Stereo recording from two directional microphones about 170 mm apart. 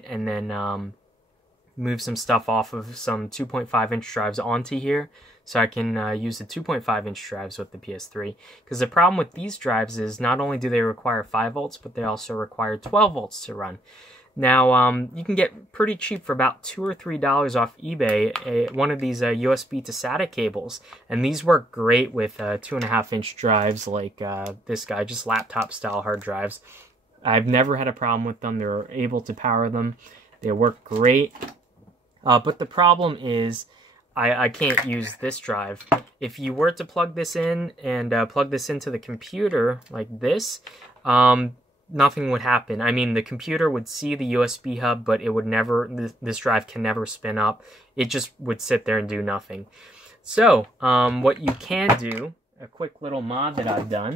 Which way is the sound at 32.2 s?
25° right (ahead or behind).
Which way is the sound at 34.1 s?
5° right (ahead or behind).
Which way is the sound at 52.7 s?
30° right (ahead or behind).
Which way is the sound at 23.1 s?
35° right (ahead or behind).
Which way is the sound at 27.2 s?
35° right (ahead or behind).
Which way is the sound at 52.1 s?
10° right (ahead or behind).